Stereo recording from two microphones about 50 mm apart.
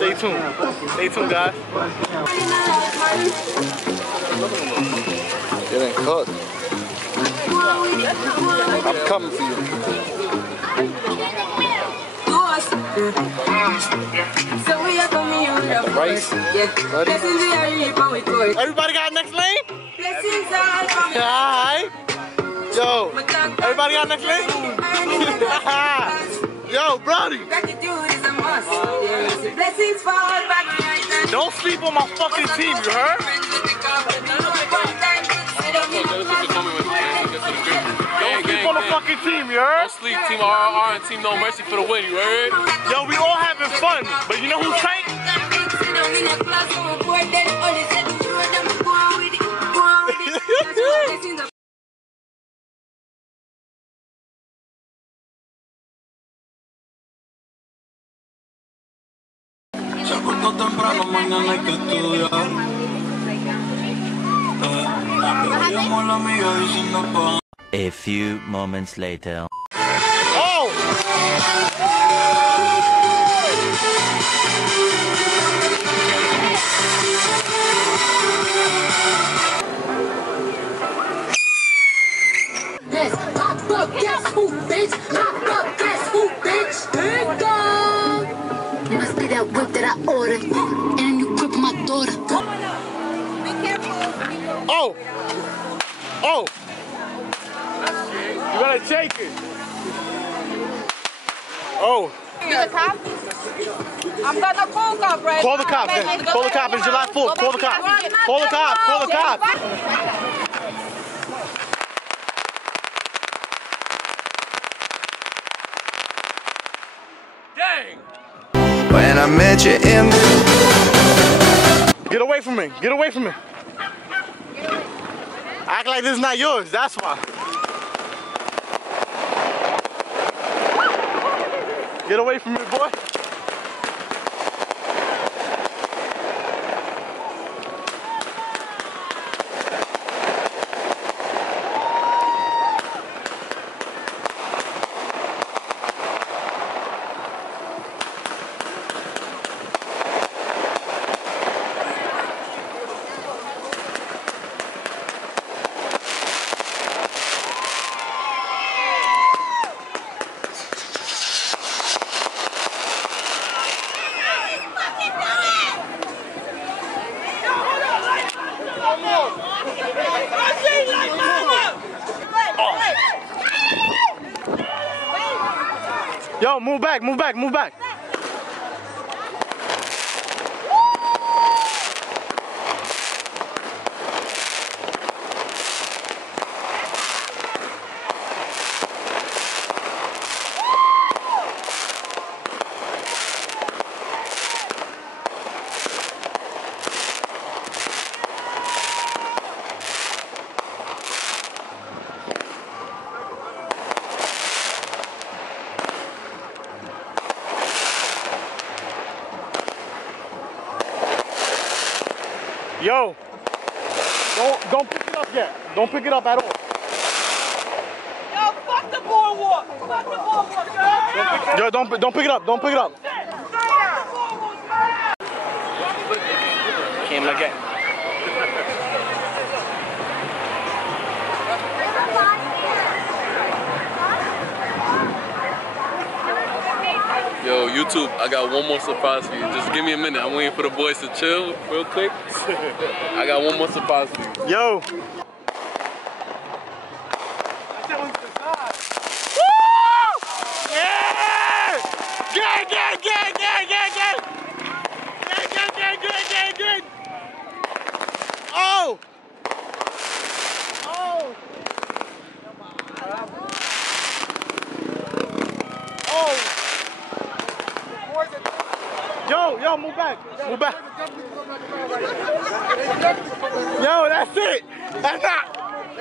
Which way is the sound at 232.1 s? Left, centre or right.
Left.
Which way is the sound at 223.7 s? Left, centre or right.
Right.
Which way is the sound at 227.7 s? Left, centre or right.
Right.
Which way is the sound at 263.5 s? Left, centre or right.
Centre.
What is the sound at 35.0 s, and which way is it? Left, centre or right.
Music, centre.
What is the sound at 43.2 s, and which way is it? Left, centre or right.
A man's voice, centre.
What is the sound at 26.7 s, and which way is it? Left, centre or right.
Music, centre.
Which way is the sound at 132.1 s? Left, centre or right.
Right.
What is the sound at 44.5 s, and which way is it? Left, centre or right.
Speech, centre.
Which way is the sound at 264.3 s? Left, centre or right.
Right.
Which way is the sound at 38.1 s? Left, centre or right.
Centre.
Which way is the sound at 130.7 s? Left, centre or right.
Left.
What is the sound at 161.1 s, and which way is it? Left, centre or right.
Vehicle, centre.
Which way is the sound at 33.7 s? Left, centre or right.
Right.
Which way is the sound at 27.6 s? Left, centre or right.
Right.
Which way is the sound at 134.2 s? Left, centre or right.
Centre.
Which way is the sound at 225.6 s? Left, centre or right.
Left.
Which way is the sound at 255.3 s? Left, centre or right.
Centre.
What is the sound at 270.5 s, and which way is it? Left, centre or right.
Speech, right.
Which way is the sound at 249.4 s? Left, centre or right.
Centre.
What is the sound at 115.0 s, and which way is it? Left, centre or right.
Fireworks, centre.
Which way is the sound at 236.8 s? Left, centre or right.
Right.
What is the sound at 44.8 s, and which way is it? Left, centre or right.
Music, centre.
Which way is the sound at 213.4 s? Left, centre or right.
Centre.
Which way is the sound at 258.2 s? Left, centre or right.
Centre.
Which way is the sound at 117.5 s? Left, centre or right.
Right.